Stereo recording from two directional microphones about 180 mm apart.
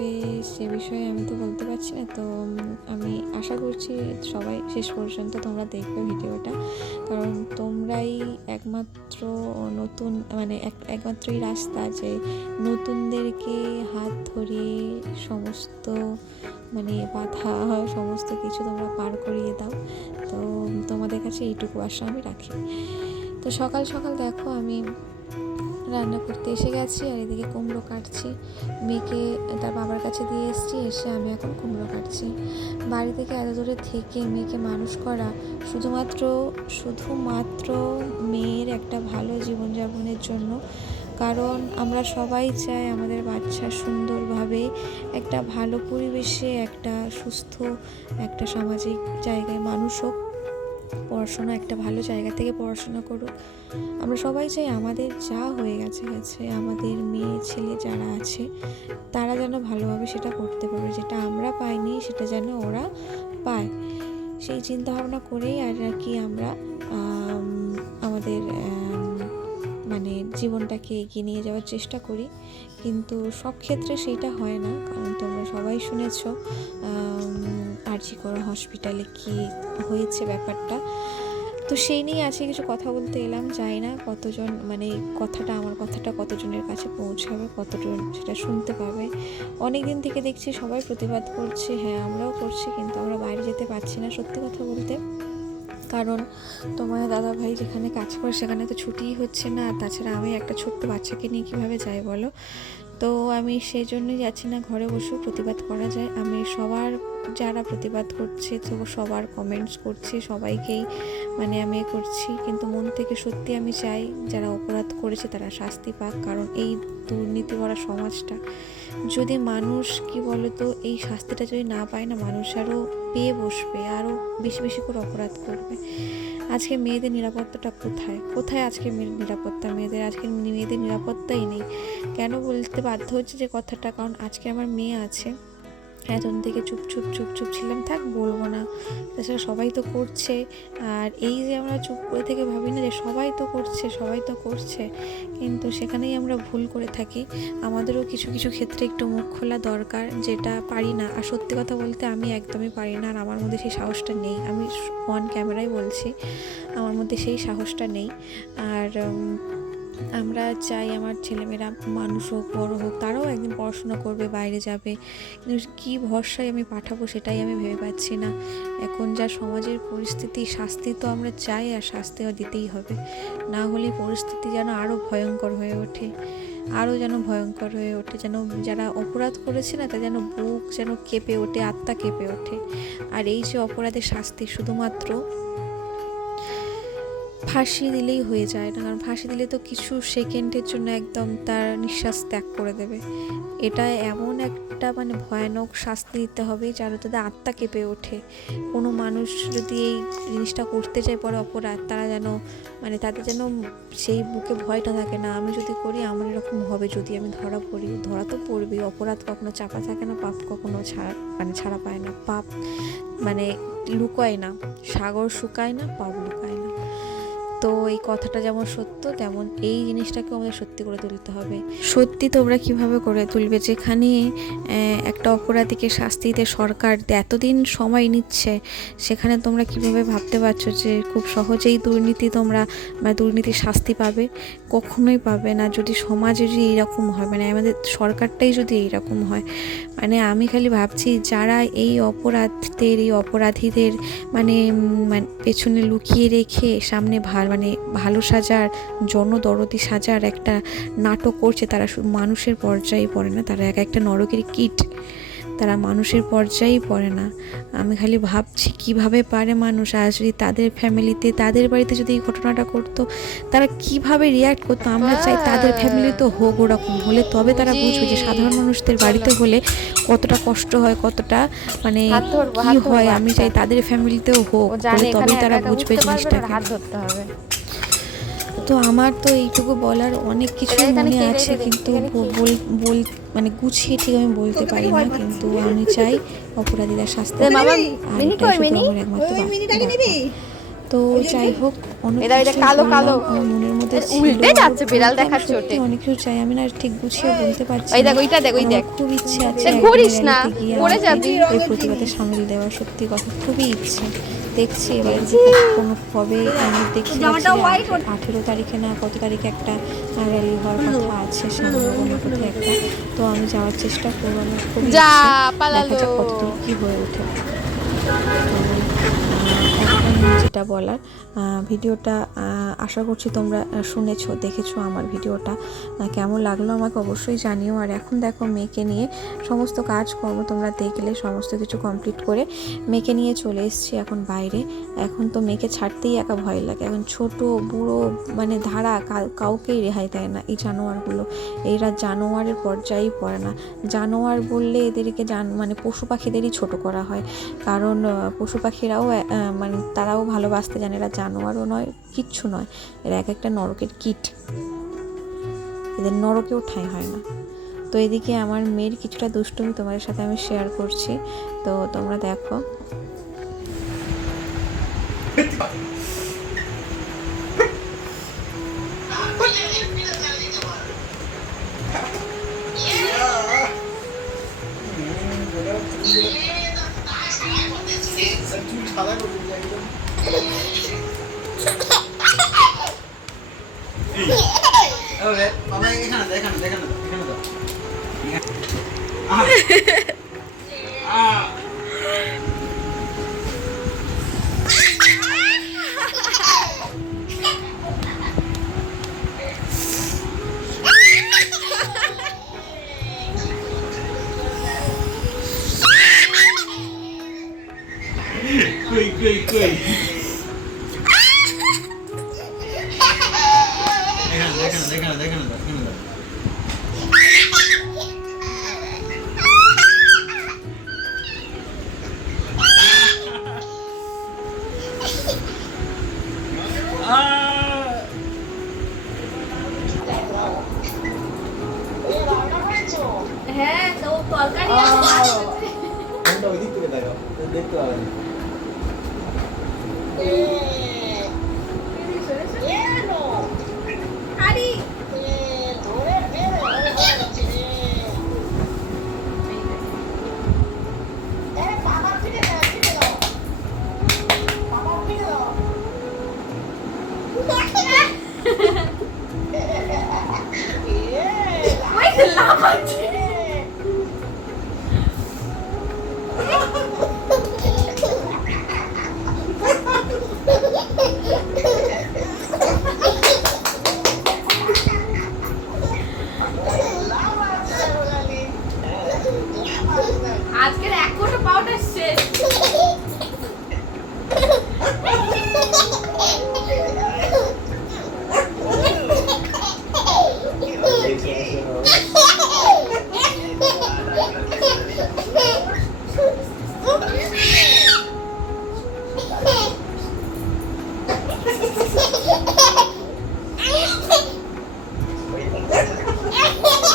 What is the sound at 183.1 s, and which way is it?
Speech, 50° right (ahead or behind).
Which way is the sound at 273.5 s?
55° right (ahead or behind).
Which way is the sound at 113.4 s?
45° right (ahead or behind).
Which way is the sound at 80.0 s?
30° right (ahead or behind).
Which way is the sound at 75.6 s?
30° right (ahead or behind).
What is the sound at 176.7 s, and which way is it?
Speech, 50° right (ahead or behind).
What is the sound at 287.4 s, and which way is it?
Speech, centre (ahead or behind).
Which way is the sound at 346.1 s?
30° right (ahead or behind).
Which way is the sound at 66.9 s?
30° right (ahead or behind).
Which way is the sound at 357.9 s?
35° right (ahead or behind).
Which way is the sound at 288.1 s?
10° left (ahead or behind).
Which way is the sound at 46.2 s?
35° right (ahead or behind).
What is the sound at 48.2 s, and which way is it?
Speech, 35° right (ahead or behind).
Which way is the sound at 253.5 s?
55° right (ahead or behind).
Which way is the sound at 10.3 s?
35° right (ahead or behind).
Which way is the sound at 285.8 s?
45° right (ahead or behind).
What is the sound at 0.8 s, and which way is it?
Speech, 30° right (ahead or behind).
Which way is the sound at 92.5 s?
35° right (ahead or behind).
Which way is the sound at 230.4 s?
55° right (ahead or behind).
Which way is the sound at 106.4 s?
45° right (ahead or behind).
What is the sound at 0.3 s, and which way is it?
Music, 30° right (ahead or behind).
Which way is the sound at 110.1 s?
45° right (ahead or behind).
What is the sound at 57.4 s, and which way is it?
Speech, 35° right (ahead or behind).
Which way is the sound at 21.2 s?
35° right (ahead or behind).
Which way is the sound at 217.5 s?
50° right (ahead or behind).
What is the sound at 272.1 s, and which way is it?
A woman's voice, 5° right (ahead or behind).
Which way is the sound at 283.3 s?
45° right (ahead or behind).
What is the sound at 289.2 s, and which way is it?
A woman's voice, 25° left (ahead or behind).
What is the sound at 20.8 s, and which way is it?
Music, 30° right (ahead or behind).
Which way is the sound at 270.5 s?
55° right (ahead or behind).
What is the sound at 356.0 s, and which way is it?
Speech, centre (ahead or behind).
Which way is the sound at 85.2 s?
35° right (ahead or behind).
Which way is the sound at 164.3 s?
50° right (ahead or behind).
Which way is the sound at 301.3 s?
25° left (ahead or behind).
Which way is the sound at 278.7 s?
55° right (ahead or behind).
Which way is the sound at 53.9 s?
35° right (ahead or behind).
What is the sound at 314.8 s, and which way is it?
Speech, centre (ahead or behind).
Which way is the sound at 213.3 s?
50° right (ahead or behind).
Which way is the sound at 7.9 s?
35° right (ahead or behind).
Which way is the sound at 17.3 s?
30° right (ahead or behind).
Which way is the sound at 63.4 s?
30° right (ahead or behind).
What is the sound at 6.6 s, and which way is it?
Music, 30° right (ahead or behind).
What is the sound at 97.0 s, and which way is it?
Speech, 30° right (ahead or behind).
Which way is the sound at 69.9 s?
35° right (ahead or behind).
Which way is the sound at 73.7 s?
35° right (ahead or behind).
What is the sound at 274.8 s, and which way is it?
A woman's voice, 5° right (ahead or behind).